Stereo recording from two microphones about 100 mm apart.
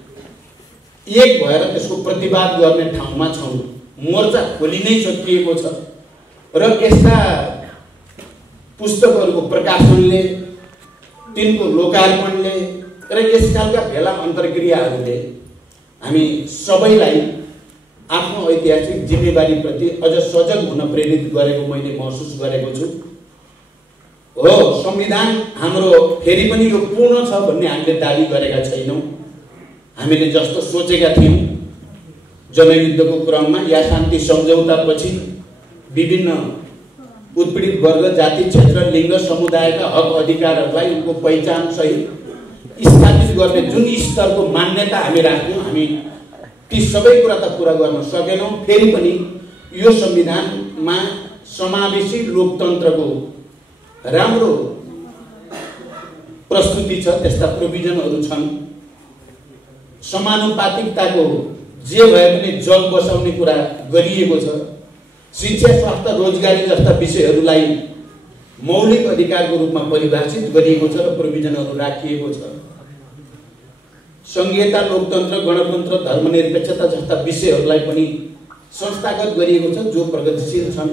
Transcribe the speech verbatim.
एक भएर त्यसको प्रतिवाद गर्ने ठाउँमा छौँ। मोर्चा खोलि नै सकिएको छ र यस्ता पुस्तकहरूको प्रकाशनले, तिनको लोकार्पणले र यस खालका भेला अन्तर्क्रियाहरूले हामी सबैलाई आफ्नो ऐतिहासिक जिम्मेवारीप्रति अझ सजग हुन प्रेरित गरेको मैले महसुस गरेको छु। हो, संविधान हाम्रो फेरि पनि यो पूर्ण छ भन्ने हामीले दाबी गरेका छैनौँ। हामीले जस्तो सोचेका थियौँ जनयुद्धको क्रममा या शान्ति सम्झौतापछि विभिन्न उत्पीडित वर्ग, जाति, क्षेत्र, लिङ्ग, समुदायका हक अधिकारहरूलाई उनको पहिचान सहित स्थापित गर्ने जुन स्तरको मान्यता हामी राख्यौँ, हामी ती सबै कुरा त पुरा गर्न सकेनौँ। फेरि पनि यो संविधानमा समावेशी लोकतन्त्रको राम्रो प्रस्तुति छ, त्यस्ता प्रोभिजनहरू छन्। समानुपातिकताको जे भए पनि जग बसाउने कुरा गरिएको छ। शिक्षा, स्वास्थ्य, रोजगारी जस्ता विषयहरूलाई मौलिक अधिकारको रूपमा परिभाषित गरिएको छ र प्रोभिजनहरू राखिएको छ। संघीयता, लोकतन्त्र, गणतन्त्र, धर्मनिरपेक्षता जस्ता विषयहरूलाई पनि संस्थागत गरिएको छ जो प्रगतिशील छन्।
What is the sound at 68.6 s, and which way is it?
A man's voice, 20° left (ahead or behind).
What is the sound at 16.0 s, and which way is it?
A man's voice, 15° left (ahead or behind).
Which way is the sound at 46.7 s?
20° left (ahead or behind).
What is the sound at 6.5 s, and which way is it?
A man's voice, 20° left (ahead or behind).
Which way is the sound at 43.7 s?
15° left (ahead or behind).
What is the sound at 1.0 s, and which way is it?
A man's voice, 20° left (ahead or behind).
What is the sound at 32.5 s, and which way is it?
Speech, 20° left (ahead or behind).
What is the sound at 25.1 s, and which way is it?
Speech, 20° left (ahead or behind).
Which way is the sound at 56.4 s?
20° left (ahead or behind).